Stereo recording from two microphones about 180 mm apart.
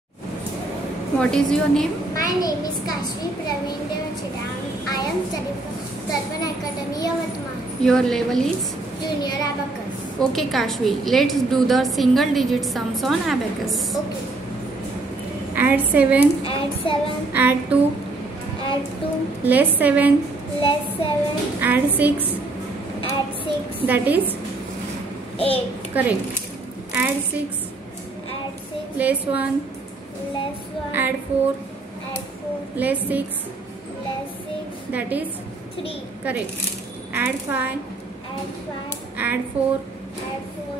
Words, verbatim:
What is your name? My name is Kashvi Praveen Devachida. I am studying from Darpan Academy, Yavatmal. Your level is? Junior Abacus. Okay Kashvi, let's do the single digit sums on abacus. Okay. Add seven. Add seven. Add two. Add two. Less seven. Less seven. Add six. Add six. That is? eight. Correct. Add six. Add six. Less one. Less one. Add four. Add four. Less six. Less six. That is? three. Correct. Add five. Add five. Add four. Add four.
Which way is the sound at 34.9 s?
10° right (ahead or behind).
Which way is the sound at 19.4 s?
10° right (ahead or behind).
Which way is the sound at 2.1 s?
20° left (ahead or behind).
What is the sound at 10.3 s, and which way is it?
A woman's voice, centre (ahead or behind).